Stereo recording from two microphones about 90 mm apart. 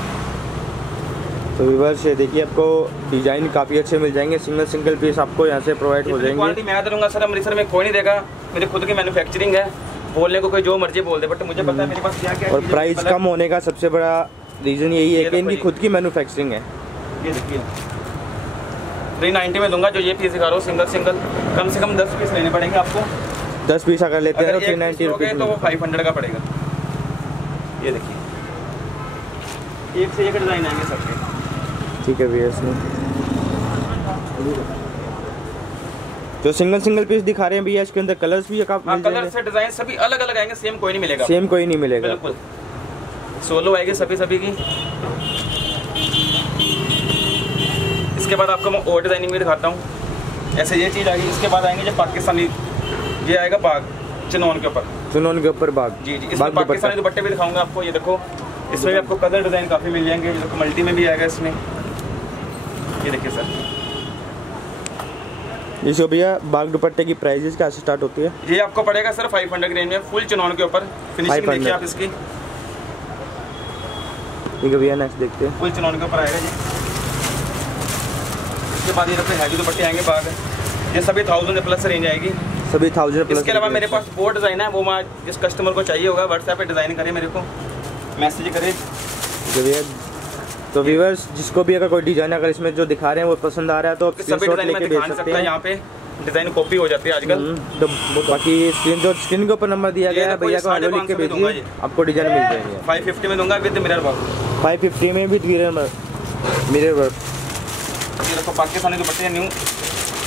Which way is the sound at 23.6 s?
40° right (ahead or behind).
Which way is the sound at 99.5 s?
25° right (ahead or behind).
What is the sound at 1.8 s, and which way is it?
A man's voice, 40° right (ahead or behind).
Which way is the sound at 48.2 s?
10° left (ahead or behind).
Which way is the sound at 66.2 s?
50° right (ahead or behind).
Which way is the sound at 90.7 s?
25° right (ahead or behind).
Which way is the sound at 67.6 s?
35° right (ahead or behind).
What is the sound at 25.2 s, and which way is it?
Speech, 10° left (ahead or behind).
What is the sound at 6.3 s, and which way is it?
Speech, centre (ahead or behind).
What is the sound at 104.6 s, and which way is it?
Speech, 40° right (ahead or behind).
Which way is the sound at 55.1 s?
25° right (ahead or behind).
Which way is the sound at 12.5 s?
30° right (ahead or behind).